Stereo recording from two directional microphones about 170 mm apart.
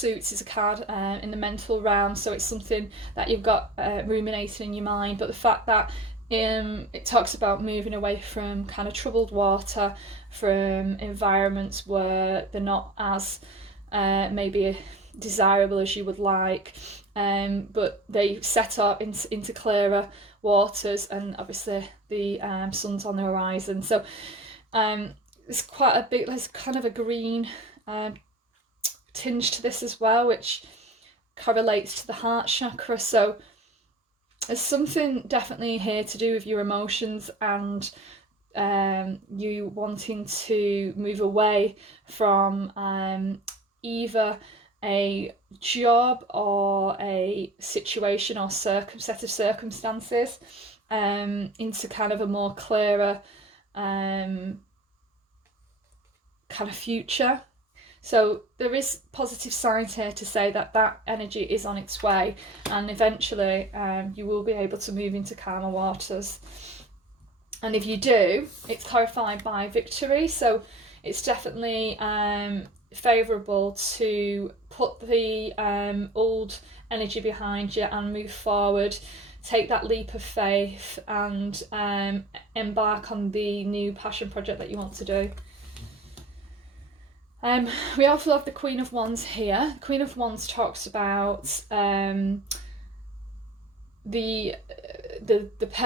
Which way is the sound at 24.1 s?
35° right (ahead or behind).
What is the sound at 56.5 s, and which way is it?
Speech, 35° right (ahead or behind).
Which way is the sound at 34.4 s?
35° right (ahead or behind).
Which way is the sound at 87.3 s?
35° right (ahead or behind).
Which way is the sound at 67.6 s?
35° right (ahead or behind).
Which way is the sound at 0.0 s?
35° right (ahead or behind).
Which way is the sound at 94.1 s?
40° right (ahead or behind).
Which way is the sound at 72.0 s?
35° right (ahead or behind).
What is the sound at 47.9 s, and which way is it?
Speech, 35° right (ahead or behind).